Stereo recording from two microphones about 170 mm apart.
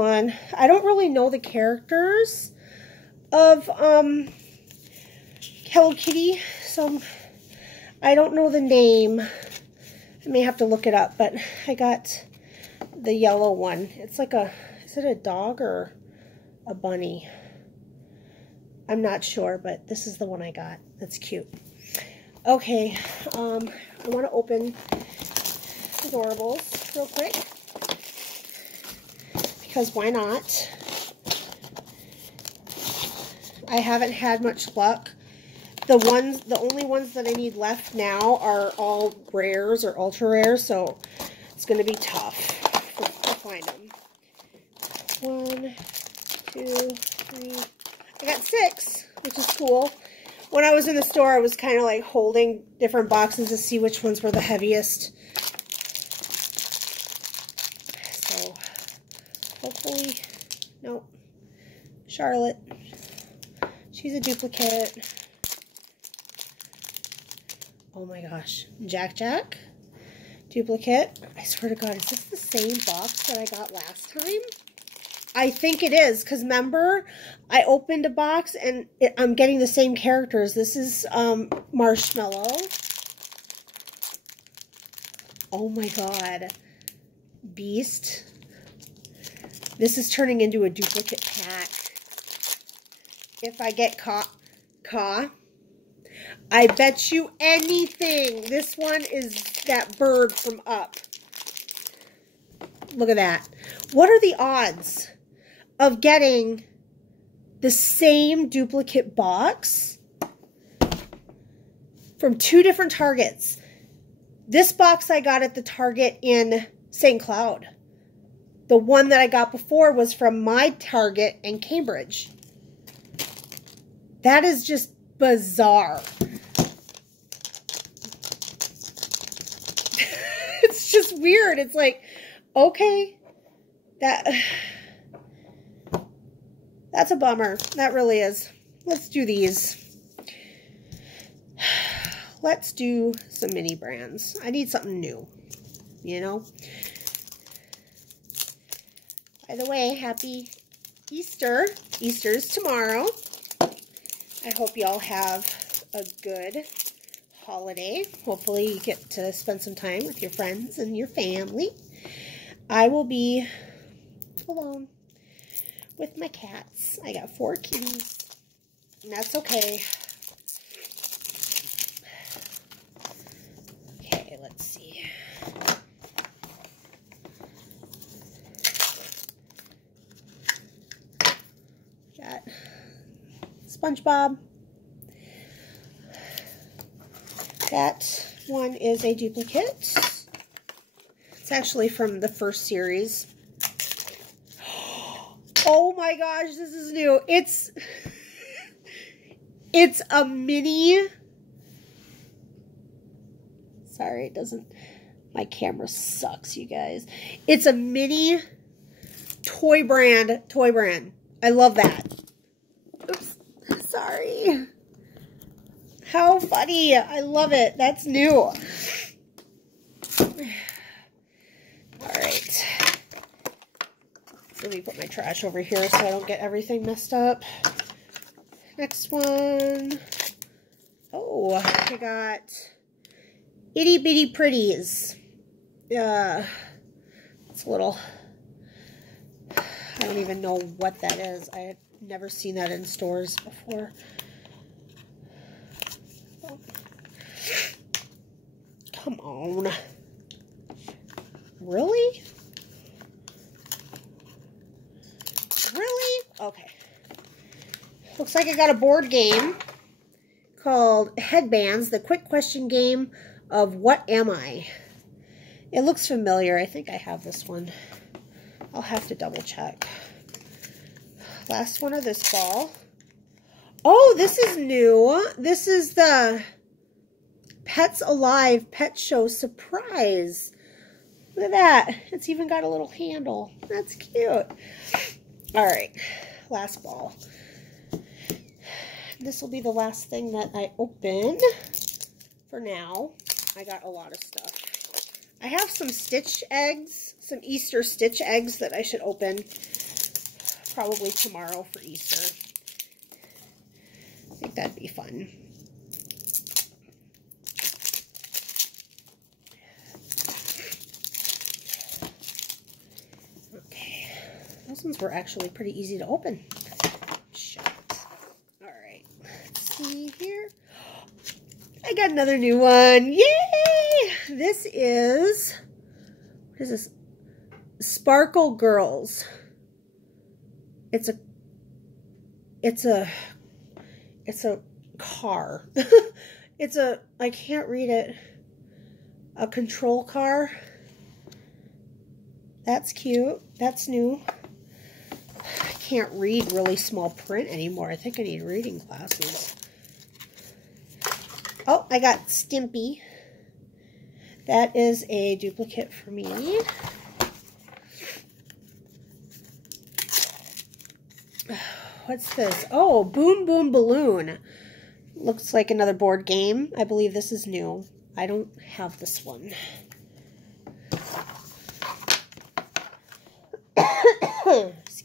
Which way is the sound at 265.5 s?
50° left (ahead or behind).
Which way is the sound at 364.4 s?
10° right (ahead or behind).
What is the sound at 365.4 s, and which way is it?
A woman's voice, 50° left (ahead or behind).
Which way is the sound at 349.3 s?
35° left (ahead or behind).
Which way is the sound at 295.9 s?
50° left (ahead or behind).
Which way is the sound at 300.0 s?
35° left (ahead or behind).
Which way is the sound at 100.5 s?
55° left (ahead or behind).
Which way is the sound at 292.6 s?
5° right (ahead or behind).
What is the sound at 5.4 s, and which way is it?
Speech, 45° left (ahead or behind).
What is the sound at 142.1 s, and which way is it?
Speech, 55° left (ahead or behind).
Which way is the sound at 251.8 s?
50° left (ahead or behind).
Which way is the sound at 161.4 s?
55° left (ahead or behind).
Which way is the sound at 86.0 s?
40° left (ahead or behind).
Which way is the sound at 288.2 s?
50° left (ahead or behind).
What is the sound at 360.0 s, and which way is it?
Crumpling, 35° left (ahead or behind).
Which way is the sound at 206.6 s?
Centre (ahead or behind).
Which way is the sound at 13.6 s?
50° left (ahead or behind).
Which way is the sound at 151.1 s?
5° right (ahead or behind).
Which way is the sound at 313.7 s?
50° left (ahead or behind).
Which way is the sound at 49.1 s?
20° left (ahead or behind).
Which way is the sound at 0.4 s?
50° left (ahead or behind).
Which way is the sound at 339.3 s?
50° left (ahead or behind).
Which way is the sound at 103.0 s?
10° right (ahead or behind).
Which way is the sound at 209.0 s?
10° right (ahead or behind).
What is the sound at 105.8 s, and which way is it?
Speech, 10° right (ahead or behind).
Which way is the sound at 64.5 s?
35° left (ahead or behind).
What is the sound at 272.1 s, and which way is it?
Speech, 40° left (ahead or behind).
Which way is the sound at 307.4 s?
45° left (ahead or behind).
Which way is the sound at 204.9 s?
Centre (ahead or behind).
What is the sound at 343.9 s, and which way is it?
A woman's voice, 45° left (ahead or behind).